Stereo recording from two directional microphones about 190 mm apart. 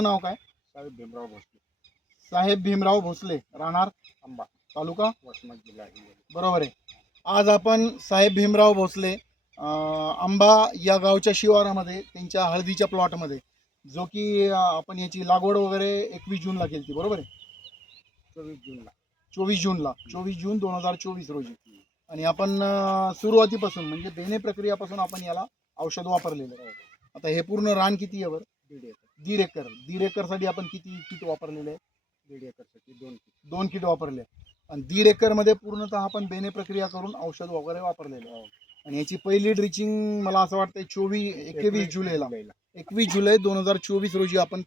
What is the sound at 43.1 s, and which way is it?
Speech, 20° left (ahead or behind).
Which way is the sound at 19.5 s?
40° left (ahead or behind).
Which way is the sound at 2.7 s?
40° left (ahead or behind).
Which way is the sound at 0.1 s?
15° left (ahead or behind).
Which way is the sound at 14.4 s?
15° left (ahead or behind).